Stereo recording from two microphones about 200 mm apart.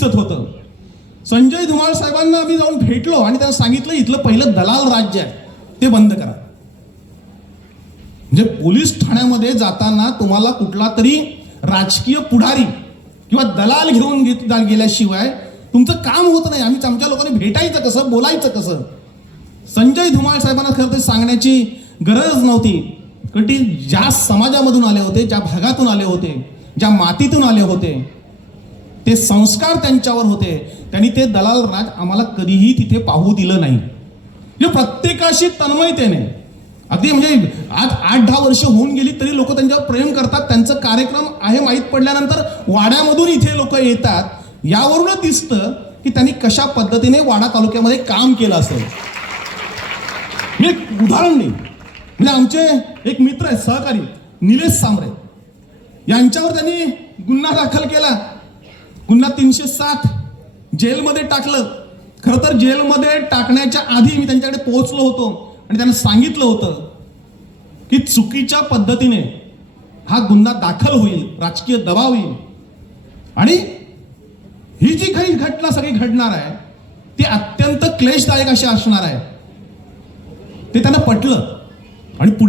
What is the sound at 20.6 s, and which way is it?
A man's voice, 60° left (ahead or behind).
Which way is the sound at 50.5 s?
50° left (ahead or behind).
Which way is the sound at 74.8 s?
60° left (ahead or behind).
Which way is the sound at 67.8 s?
60° left (ahead or behind).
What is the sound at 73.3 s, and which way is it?
A man's voice, 60° left (ahead or behind).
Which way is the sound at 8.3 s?
60° left (ahead or behind).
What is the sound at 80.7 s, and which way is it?
A man's voice, 60° left (ahead or behind).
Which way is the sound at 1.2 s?
60° left (ahead or behind).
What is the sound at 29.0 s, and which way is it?
A man's voice, 60° left (ahead or behind).